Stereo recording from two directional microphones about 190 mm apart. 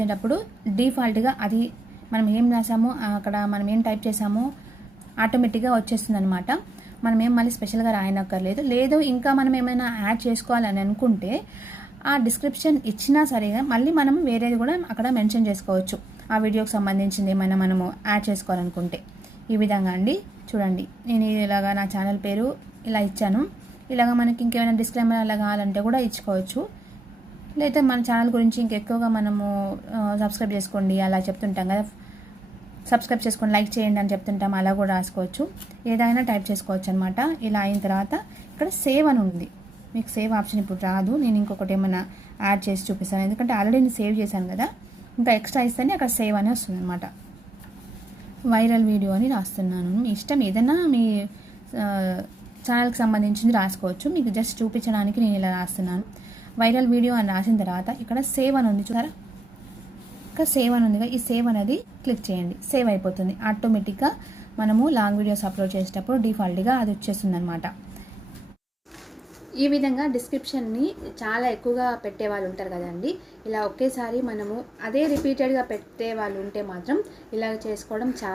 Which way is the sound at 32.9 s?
15° right (ahead or behind).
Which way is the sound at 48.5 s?
15° right (ahead or behind).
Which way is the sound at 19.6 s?
15° right (ahead or behind).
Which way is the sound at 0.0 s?
10° right (ahead or behind).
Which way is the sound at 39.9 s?
15° right (ahead or behind).